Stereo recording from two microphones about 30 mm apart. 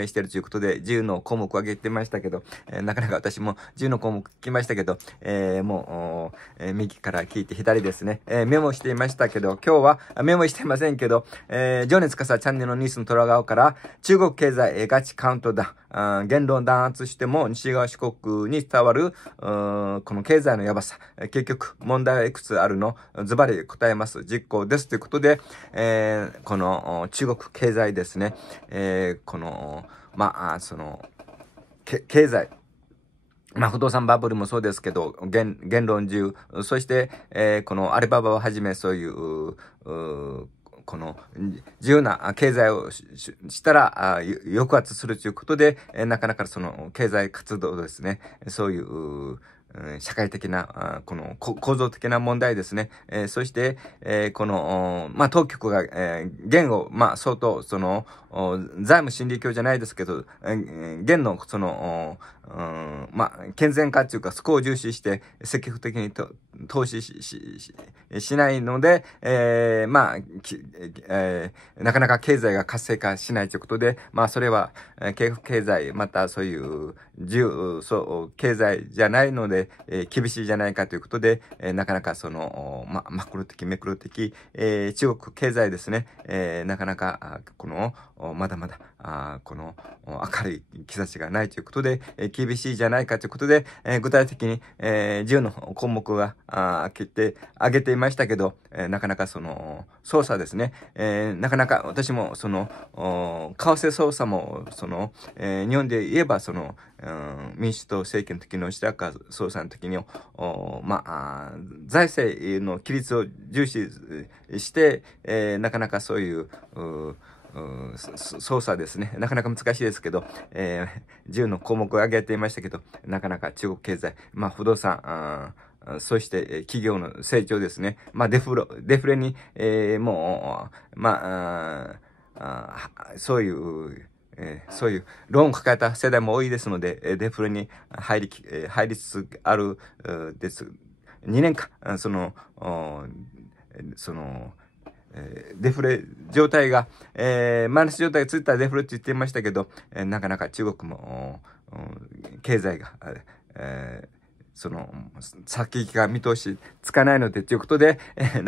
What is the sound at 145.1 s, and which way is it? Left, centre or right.
Speech, centre.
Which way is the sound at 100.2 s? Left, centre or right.
Left.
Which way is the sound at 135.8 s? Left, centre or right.
Centre.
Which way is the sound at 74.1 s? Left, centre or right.
Left.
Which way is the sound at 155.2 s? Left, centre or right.
Centre.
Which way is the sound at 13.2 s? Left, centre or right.
Left.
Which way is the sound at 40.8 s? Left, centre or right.
Centre.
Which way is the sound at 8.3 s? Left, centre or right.
Centre.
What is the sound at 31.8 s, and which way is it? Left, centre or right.
Speech, left.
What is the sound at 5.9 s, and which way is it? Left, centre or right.
Speech, left.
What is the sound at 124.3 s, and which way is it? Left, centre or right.
Speech, left.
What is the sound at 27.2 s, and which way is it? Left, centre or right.
Speech, left.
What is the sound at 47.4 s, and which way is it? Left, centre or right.
Speech, left.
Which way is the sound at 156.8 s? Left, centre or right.
Left.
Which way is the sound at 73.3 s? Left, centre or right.
Left.